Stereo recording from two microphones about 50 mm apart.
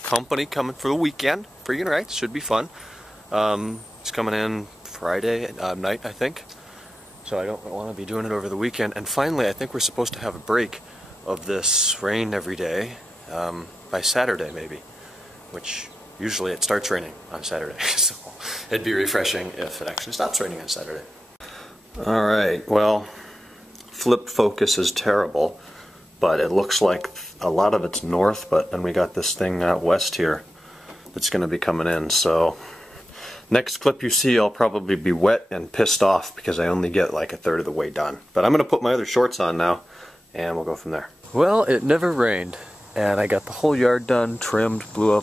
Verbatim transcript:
company coming for the weekend. Freaking right, should be fun. Um, he's coming in Friday uh, night, I think. So I don't want to be doing it over the weekend. And finally, I think we're supposed to have a break of this rain every day um, by Saturday, maybe. Which usually it starts raining on Saturday, so it'd be refreshing if it actually stops raining on Saturday. All right, well, flip focus is terrible, but it looks like a lot of it's north, but then we got this thing out west here that's going to be coming in. So next clip you see, I'll probably be wet and pissed off because I only get like a third of the way done. But I'm going to put my other shorts on now, and we'll go from there. Well, it never rained, and I got the whole yard done, trimmed, blew up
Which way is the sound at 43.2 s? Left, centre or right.
Right.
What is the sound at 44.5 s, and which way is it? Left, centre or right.
Speech, left.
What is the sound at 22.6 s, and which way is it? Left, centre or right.
Speech, centre.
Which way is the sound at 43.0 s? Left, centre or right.
Centre.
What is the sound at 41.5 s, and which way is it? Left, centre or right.
Speech, right.